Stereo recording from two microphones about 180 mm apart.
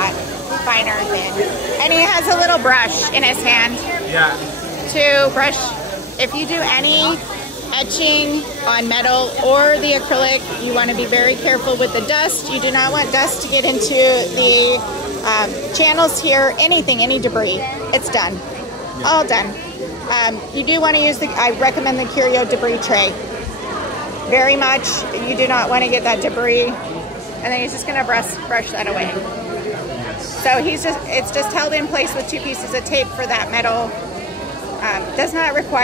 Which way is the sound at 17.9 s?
20° left (ahead or behind).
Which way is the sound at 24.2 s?
15° left (ahead or behind).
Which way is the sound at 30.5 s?
10° left (ahead or behind).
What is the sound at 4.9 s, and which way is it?
A woman's voice, 5° left (ahead or behind).